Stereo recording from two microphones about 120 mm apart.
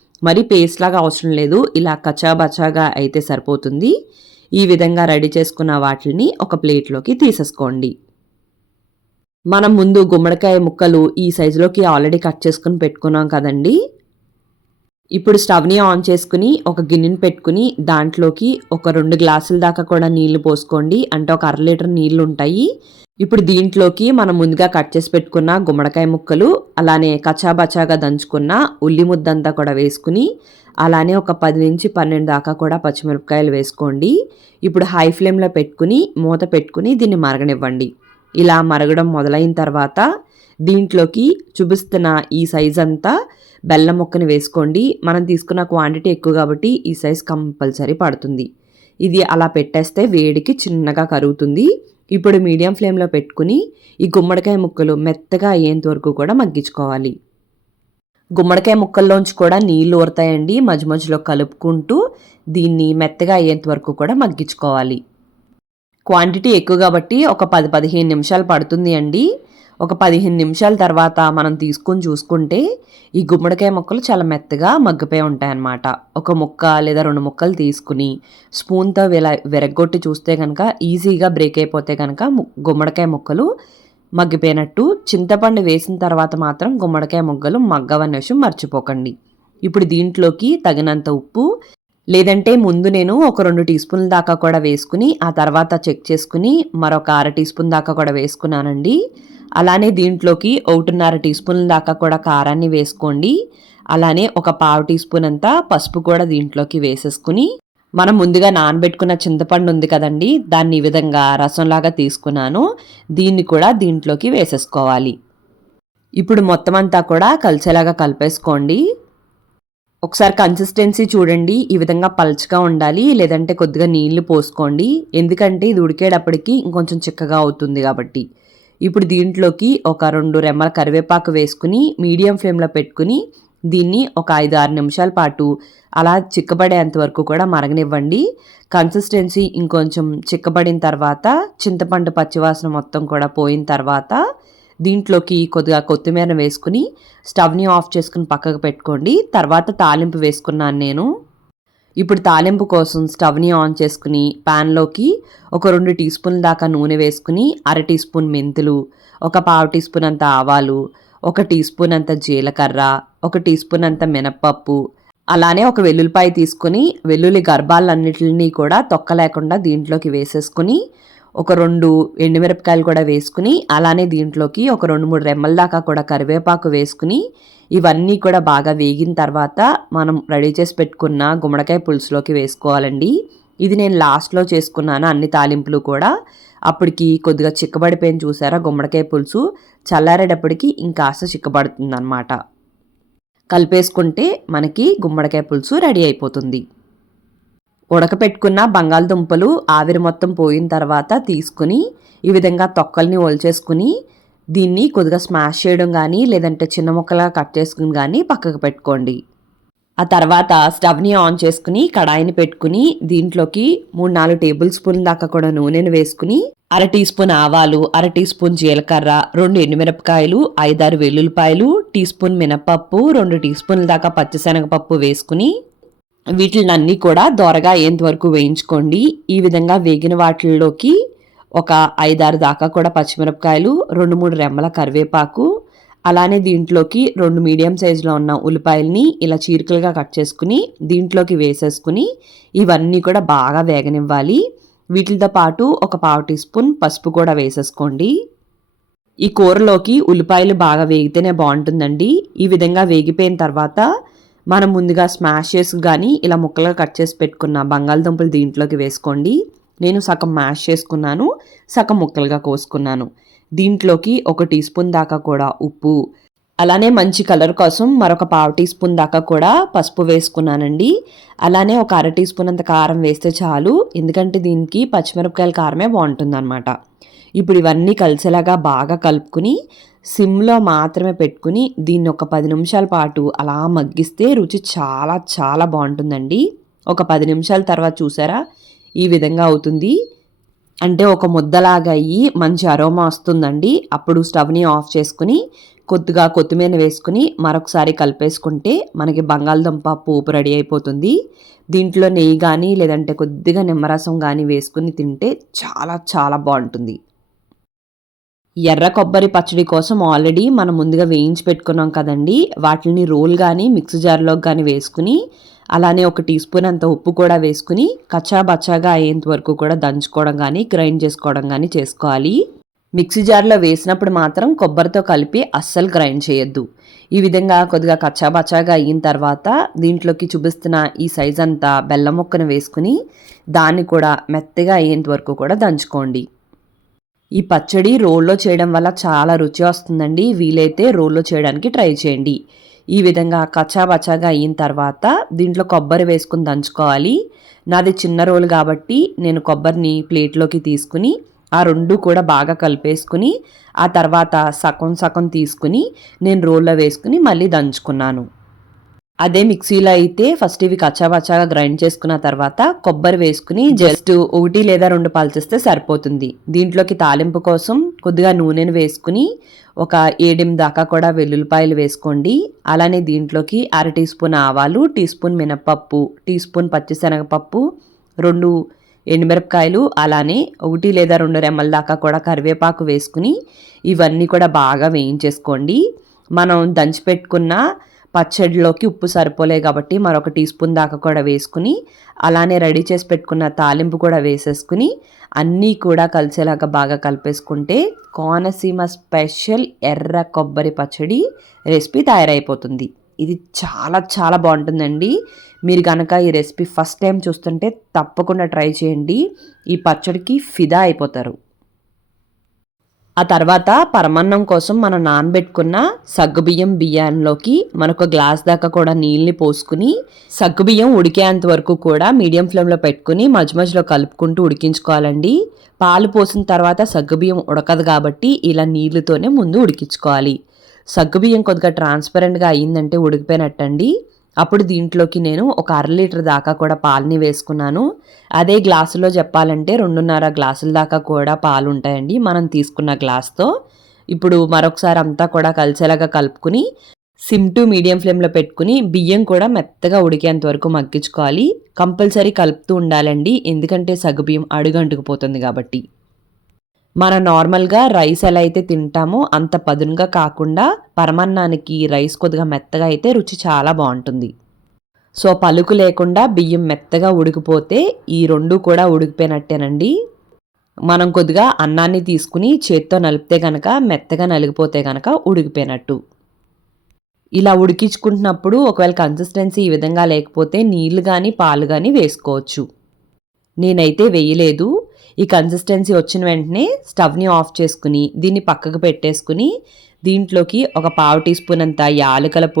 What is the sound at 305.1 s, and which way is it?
Speech, 25° right (ahead or behind).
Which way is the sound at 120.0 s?
30° right (ahead or behind).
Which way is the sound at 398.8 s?
25° right (ahead or behind).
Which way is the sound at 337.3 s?
35° right (ahead or behind).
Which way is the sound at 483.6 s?
45° right (ahead or behind).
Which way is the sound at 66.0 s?
35° right (ahead or behind).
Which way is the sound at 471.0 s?
35° right (ahead or behind).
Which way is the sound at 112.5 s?
30° right (ahead or behind).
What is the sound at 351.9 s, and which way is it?
Speech, 35° right (ahead or behind).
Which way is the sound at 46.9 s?
25° right (ahead or behind).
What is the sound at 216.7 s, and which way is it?
Speech, 55° right (ahead or behind).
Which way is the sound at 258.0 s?
30° right (ahead or behind).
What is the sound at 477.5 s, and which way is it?
Speech, 35° right (ahead or behind).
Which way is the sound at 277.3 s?
35° right (ahead or behind).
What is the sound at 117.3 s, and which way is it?
Speech, 30° right (ahead or behind).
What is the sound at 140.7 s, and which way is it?
Speech, 30° right (ahead or behind).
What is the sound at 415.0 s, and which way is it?
Speech, 45° right (ahead or behind).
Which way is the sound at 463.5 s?
50° right (ahead or behind).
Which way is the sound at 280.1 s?
30° right (ahead or behind).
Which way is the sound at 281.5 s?
35° right (ahead or behind).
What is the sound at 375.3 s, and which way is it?
Speech, 35° right (ahead or behind).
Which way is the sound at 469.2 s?
40° right (ahead or behind).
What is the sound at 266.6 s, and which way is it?
Speech, 40° right (ahead or behind).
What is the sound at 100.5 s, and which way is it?
Speech, 50° right (ahead or behind).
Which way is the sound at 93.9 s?
30° right (ahead or behind).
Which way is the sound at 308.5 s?
45° right (ahead or behind).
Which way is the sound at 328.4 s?
35° right (ahead or behind).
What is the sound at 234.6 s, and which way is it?
Speech, 40° right (ahead or behind).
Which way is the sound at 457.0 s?
45° right (ahead or behind).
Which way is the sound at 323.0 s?
30° right (ahead or behind).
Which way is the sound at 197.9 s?
30° right (ahead or behind).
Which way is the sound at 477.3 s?
45° right (ahead or behind).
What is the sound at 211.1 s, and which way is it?
Speech, 40° right (ahead or behind).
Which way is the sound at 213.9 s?
30° right (ahead or behind).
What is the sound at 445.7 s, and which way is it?
A woman's voice, 40° right (ahead or behind).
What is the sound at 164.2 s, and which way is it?
Speech, 30° right (ahead or behind).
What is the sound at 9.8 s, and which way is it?
Speech, 30° right (ahead or behind).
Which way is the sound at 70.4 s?
30° right (ahead or behind).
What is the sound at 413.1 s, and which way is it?
Speech, 35° right (ahead or behind).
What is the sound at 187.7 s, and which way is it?
Speech, 25° right (ahead or behind).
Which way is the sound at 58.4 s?
30° right (ahead or behind).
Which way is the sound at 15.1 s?
30° right (ahead or behind).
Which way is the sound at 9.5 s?
40° right (ahead or behind).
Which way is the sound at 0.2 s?
30° right (ahead or behind).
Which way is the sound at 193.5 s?
30° right (ahead or behind).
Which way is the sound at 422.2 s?
40° right (ahead or behind).